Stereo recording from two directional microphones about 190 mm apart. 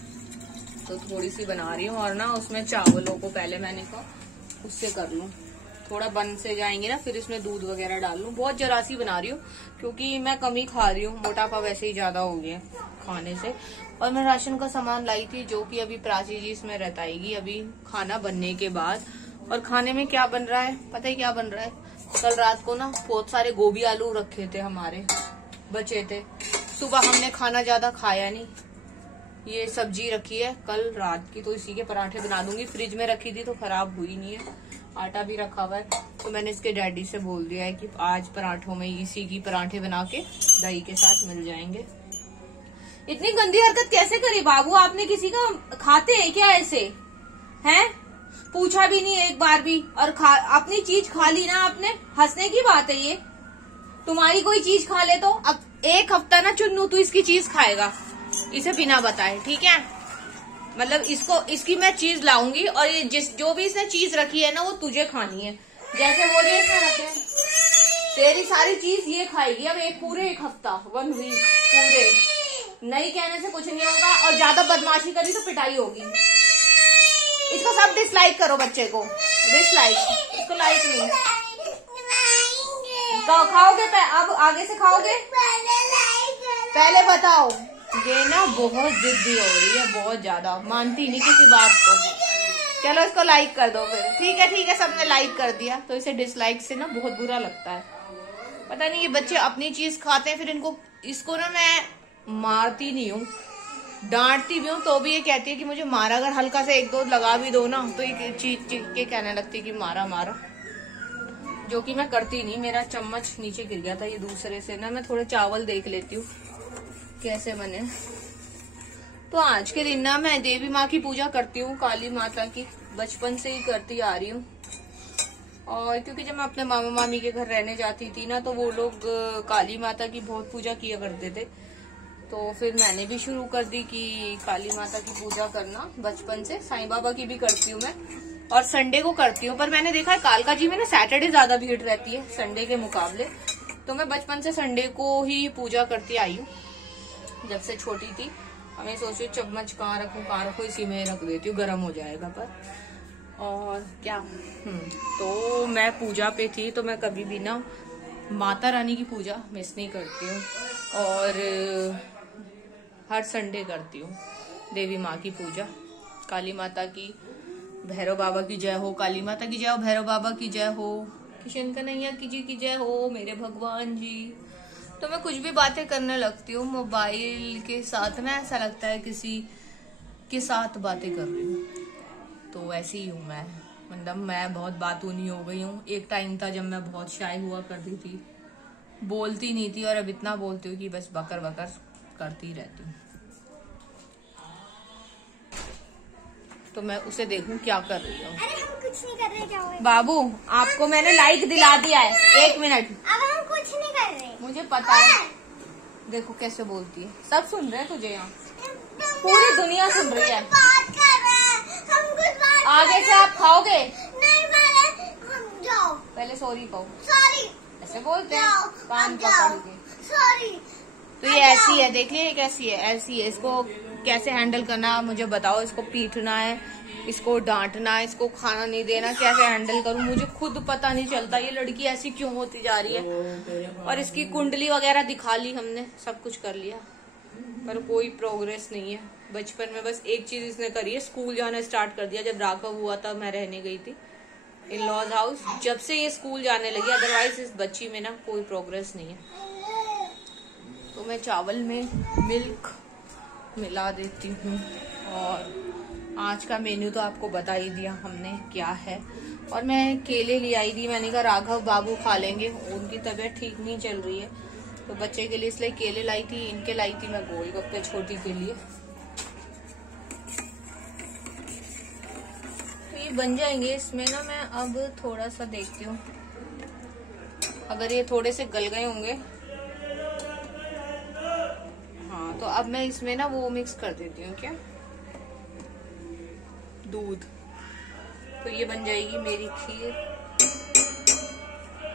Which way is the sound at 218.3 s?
25° left (ahead or behind).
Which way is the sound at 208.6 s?
15° left (ahead or behind).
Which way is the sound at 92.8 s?
10° right (ahead or behind).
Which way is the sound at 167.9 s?
10° left (ahead or behind).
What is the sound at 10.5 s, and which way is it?
A woman's voice, 10° left (ahead or behind).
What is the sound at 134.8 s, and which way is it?
A woman's voice, 15° left (ahead or behind).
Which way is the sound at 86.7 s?
20° right (ahead or behind).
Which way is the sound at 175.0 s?
Centre (ahead or behind).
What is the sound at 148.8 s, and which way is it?
A woman's voice, 10° left (ahead or behind).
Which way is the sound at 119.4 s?
Centre (ahead or behind).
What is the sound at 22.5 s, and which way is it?
Speech, 5° right (ahead or behind).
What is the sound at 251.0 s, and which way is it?
A woman's voice, 10° left (ahead or behind).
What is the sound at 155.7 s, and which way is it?
A woman's voice, 10° left (ahead or behind).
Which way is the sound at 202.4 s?
10° right (ahead or behind).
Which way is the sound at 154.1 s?
15° left (ahead or behind).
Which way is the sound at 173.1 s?
30° right (ahead or behind).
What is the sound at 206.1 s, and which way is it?
A woman's voice, 20° right (ahead or behind).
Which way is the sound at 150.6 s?
Centre (ahead or behind).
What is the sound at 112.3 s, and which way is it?
A woman's voice, 5° left (ahead or behind).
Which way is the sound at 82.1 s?
5° left (ahead or behind).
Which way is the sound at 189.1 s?
5° right (ahead or behind).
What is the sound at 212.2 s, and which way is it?
Children playing, 25° left (ahead or behind).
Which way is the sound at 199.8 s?
5° right (ahead or behind).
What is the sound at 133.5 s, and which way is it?
A woman's voice, 10° left (ahead or behind).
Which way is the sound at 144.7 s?
Centre (ahead or behind).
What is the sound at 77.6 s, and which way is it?
Speech, 15° right (ahead or behind).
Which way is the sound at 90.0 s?
5° right (ahead or behind).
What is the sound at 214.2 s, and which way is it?
Child singing, 25° left (ahead or behind).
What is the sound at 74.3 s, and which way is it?
Speech, 15° right (ahead or behind).